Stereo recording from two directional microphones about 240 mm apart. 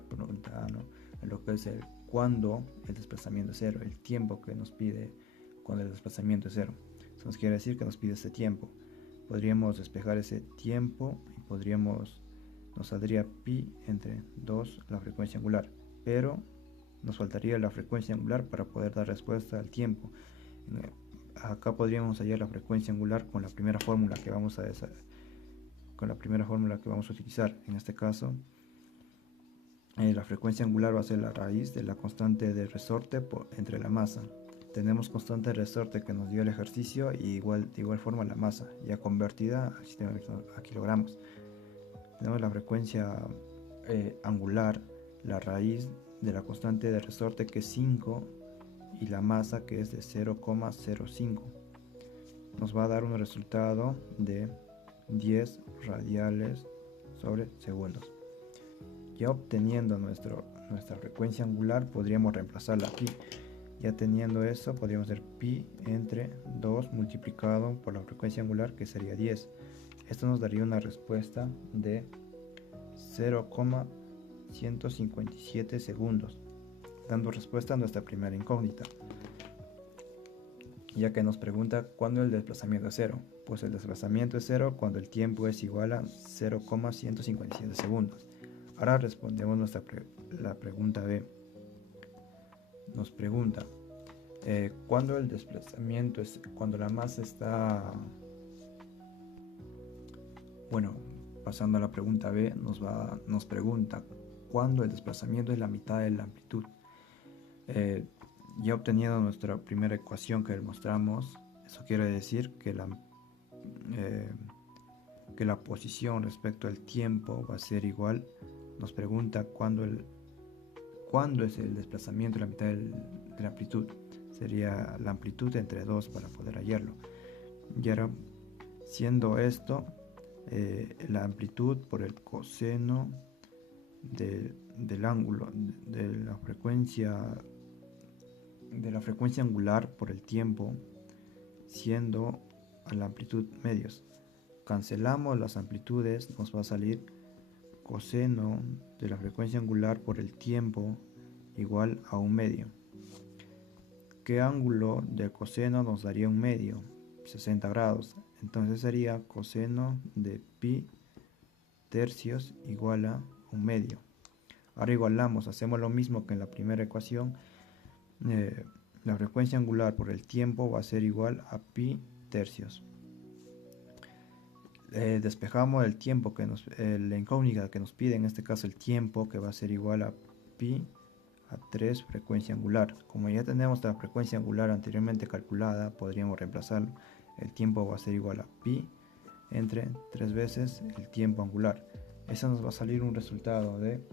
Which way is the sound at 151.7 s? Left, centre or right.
Left.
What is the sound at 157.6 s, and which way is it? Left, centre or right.
Speech, left.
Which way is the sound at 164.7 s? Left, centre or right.
Left.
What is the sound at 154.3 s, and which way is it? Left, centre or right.
Speech, left.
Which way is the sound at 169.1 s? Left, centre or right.
Left.